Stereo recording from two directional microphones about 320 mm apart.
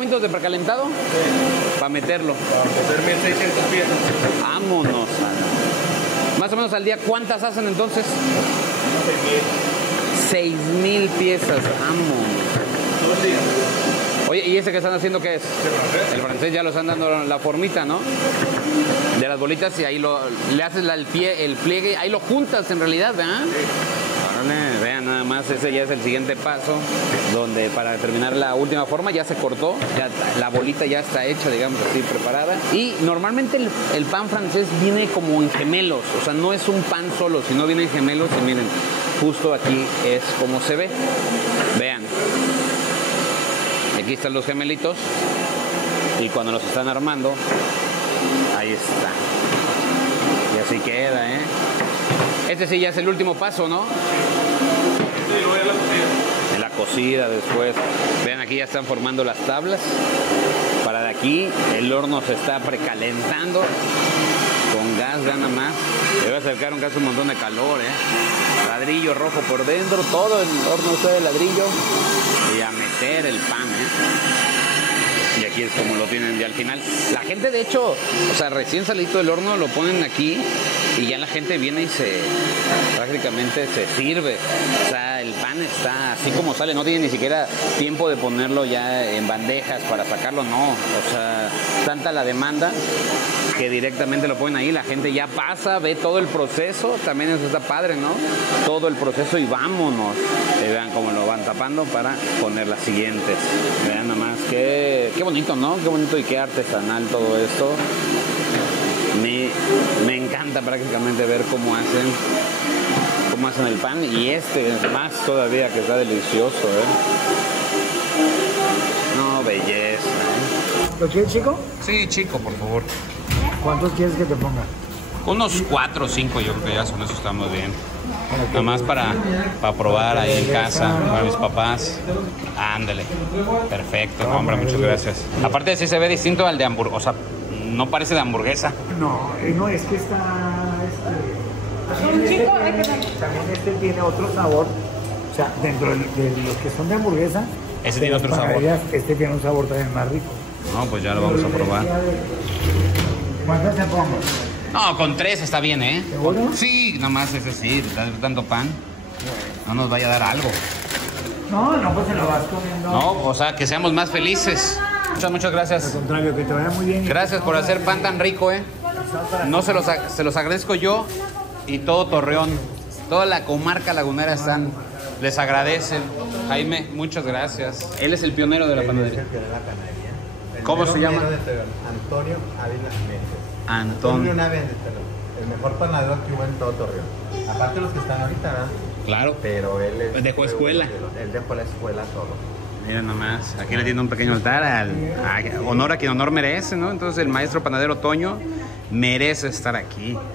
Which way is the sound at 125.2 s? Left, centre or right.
Centre.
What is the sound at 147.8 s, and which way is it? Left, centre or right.
A man's voice, centre.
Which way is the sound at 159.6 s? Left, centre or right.
Centre.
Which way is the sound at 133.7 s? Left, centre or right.
Centre.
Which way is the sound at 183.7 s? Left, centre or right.
Centre.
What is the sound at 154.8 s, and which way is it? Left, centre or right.
Speech, centre.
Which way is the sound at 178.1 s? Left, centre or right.
Centre.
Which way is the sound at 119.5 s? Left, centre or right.
Right.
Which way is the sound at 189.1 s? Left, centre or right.
Centre.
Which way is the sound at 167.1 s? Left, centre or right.
Centre.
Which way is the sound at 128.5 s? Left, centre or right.
Centre.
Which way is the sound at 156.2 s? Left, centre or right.
Centre.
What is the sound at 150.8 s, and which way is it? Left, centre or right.
Speech, centre.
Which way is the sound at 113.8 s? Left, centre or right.
Centre.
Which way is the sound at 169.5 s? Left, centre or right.
Centre.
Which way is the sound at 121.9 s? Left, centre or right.
Centre.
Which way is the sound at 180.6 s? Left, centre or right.
Centre.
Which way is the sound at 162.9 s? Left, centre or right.
Centre.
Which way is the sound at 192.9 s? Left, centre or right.
Centre.